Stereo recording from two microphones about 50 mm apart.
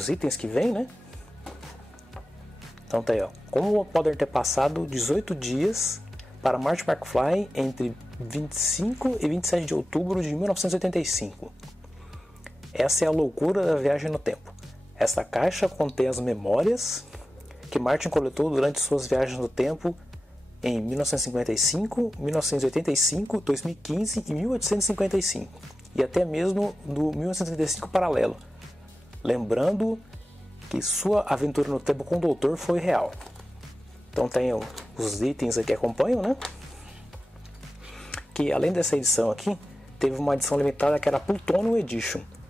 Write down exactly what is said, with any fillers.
os itens que vem, né? Então tá aí, ó. Como podem ter passado dezoito dias para Marty McFly entre vinte e cinco e vinte e sete de outubro de mil novecentos e oitenta e cinco. Essa é a loucura da viagem no tempo. Esta caixa contém as memórias que Martin coletou durante suas viagens no tempo em mil novecentos e cinquenta e cinco, mil novecentos e oitenta e cinco, dois mil e quinze e mil oitocentos e cinquenta e cinco, e até mesmo do mil novecentos e setenta e cinco paralelo. Lembrando que sua aventura no tempo com o doutor foi real. Então tem os itens aqui que acompanham, né? Que além dessa edição aqui, teve uma edição limitada que era Plutonium Edition,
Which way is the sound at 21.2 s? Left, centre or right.
Centre.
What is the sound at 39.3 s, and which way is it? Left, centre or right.
Speech, centre.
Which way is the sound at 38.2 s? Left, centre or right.
Centre.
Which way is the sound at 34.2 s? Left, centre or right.
Centre.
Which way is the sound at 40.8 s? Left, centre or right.
Centre.